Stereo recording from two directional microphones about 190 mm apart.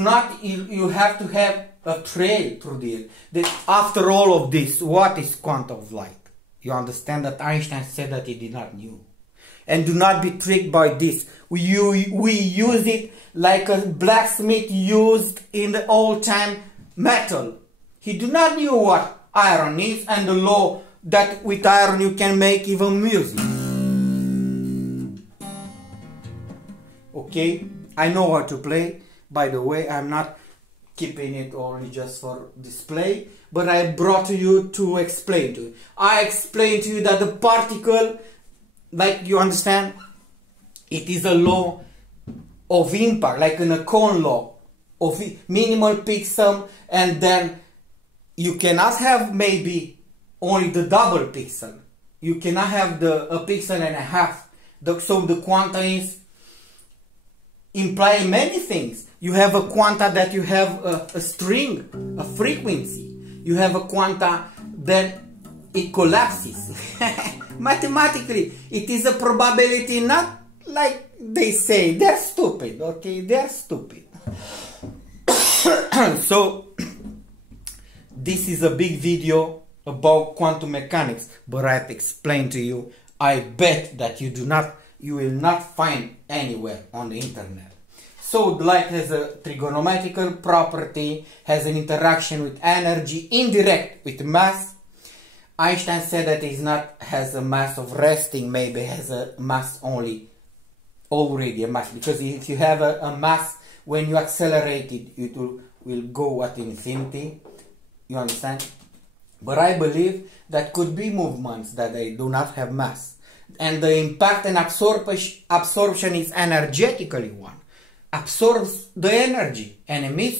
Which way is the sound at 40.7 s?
5° right (ahead or behind).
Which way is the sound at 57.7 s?
10° right (ahead or behind).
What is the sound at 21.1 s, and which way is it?
Speech, 10° right (ahead or behind).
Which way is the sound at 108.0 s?
15° right (ahead or behind).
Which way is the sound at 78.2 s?
Centre (ahead or behind).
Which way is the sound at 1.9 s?
10° right (ahead or behind).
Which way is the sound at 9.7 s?
10° right (ahead or behind).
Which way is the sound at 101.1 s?
15° right (ahead or behind).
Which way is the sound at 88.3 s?
10° right (ahead or behind).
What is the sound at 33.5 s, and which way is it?
Speech, 15° right (ahead or behind).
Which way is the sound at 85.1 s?
10° right (ahead or behind).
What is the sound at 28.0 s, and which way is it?
Speech, 15° right (ahead or behind).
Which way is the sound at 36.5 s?
15° right (ahead or behind).